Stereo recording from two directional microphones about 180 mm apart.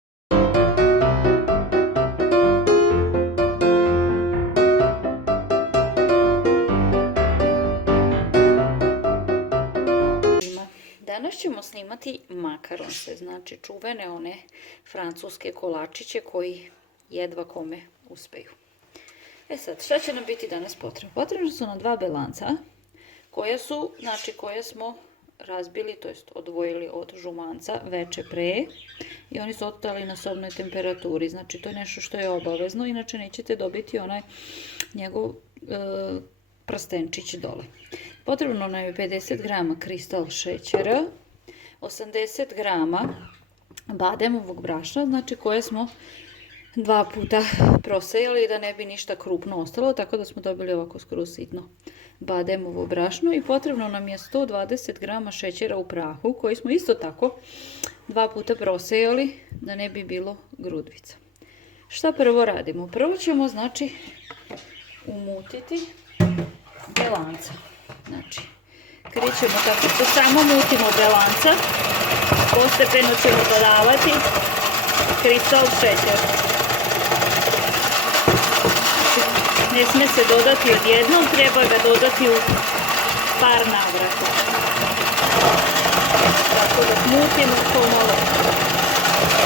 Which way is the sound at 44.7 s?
40° left (ahead or behind).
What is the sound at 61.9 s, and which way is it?
Speech, 40° left (ahead or behind).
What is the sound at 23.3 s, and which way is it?
A woman's voice, 40° left (ahead or behind).